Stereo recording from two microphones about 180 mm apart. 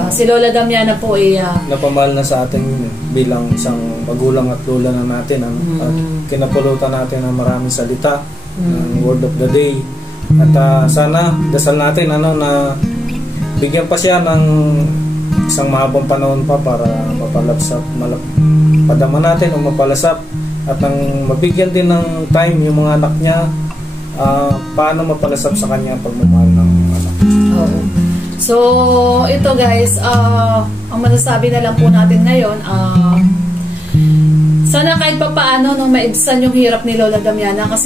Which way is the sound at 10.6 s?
20° left (ahead or behind).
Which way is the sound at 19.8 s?
20° left (ahead or behind).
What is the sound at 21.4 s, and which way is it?
Speech, 20° left (ahead or behind).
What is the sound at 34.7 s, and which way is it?
A woman's voice, 10° right (ahead or behind).